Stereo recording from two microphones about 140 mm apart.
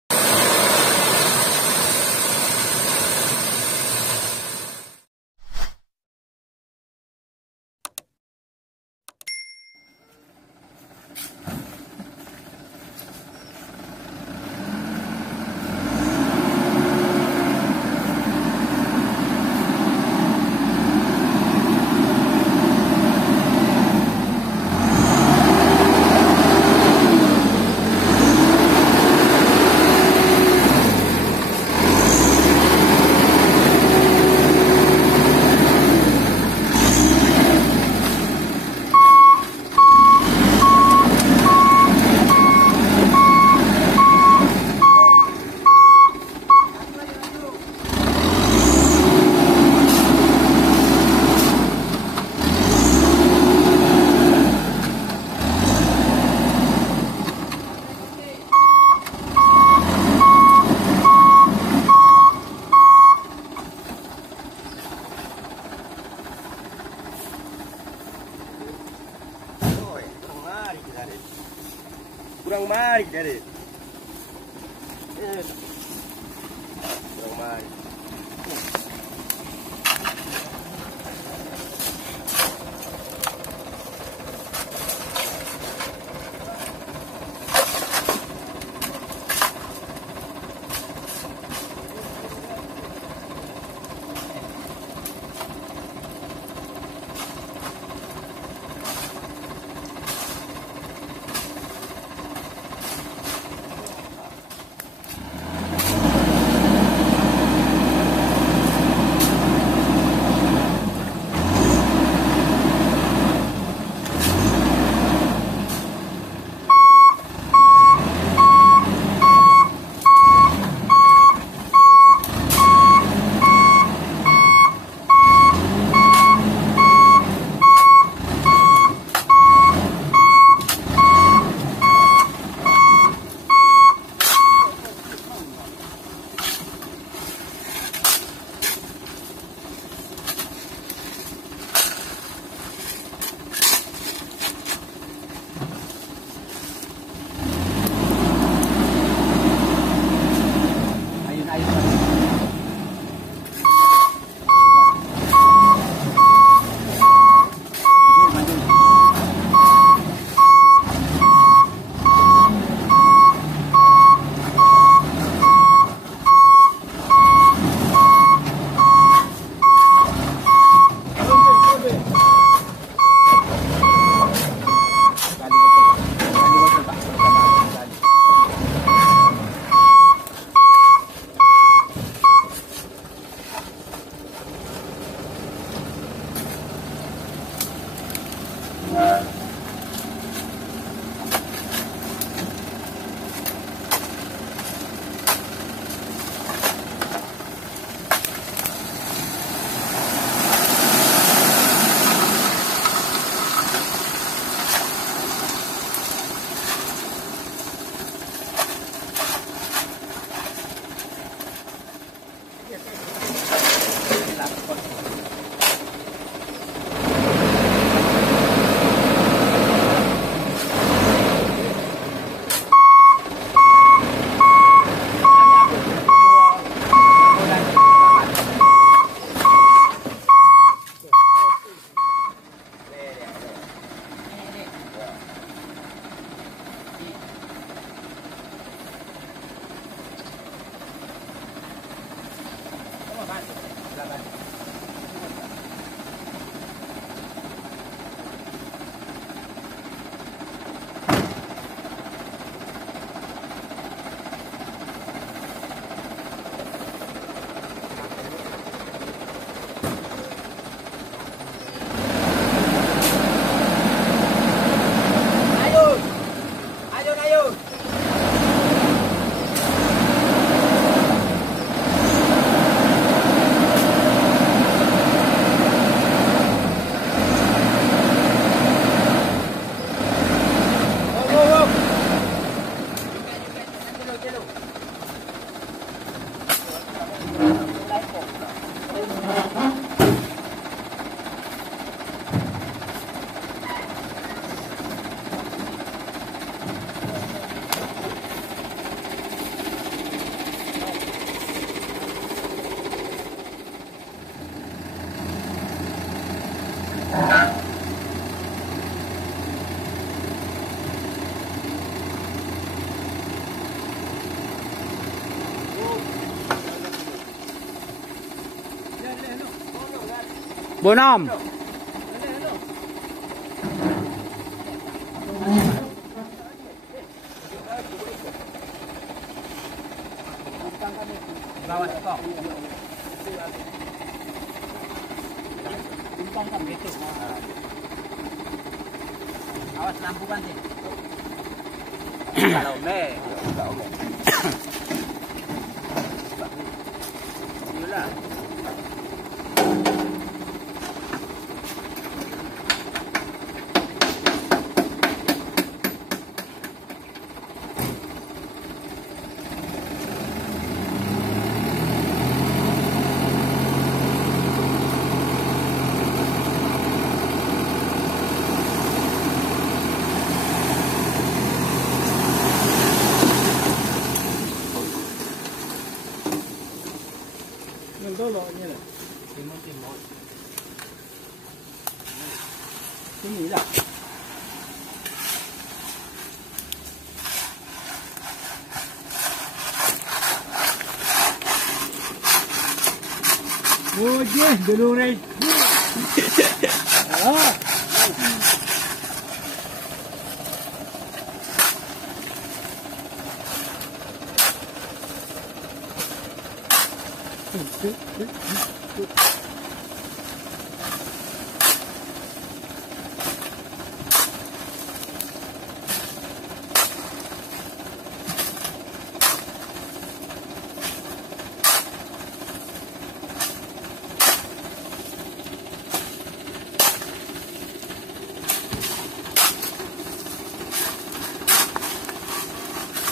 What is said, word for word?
Kurang marik dari eh, kurang marik Đây đây đây. Đây đây. Kamu bantu. Silakan. Bốn năm. Awas lampu kan sih. Kalau me, kalau me. Inilah. Đâu loại như này tìm một tìm một cái nghĩ là ôi chứ từ luôn đây đó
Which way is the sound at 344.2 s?
20° left (ahead or behind).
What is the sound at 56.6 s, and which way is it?
Vehicle, 25° left (ahead or behind).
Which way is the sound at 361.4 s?
35° left (ahead or behind).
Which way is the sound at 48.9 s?
25° left (ahead or behind).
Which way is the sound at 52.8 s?
25° left (ahead or behind).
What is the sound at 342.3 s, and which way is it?
Speech, centre (ahead or behind).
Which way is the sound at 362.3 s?
45° left (ahead or behind).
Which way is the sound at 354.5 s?
10° left (ahead or behind).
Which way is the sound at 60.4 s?
Centre (ahead or behind).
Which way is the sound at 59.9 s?
15° left (ahead or behind).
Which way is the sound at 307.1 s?
30° left (ahead or behind).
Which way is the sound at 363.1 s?
30° left (ahead or behind).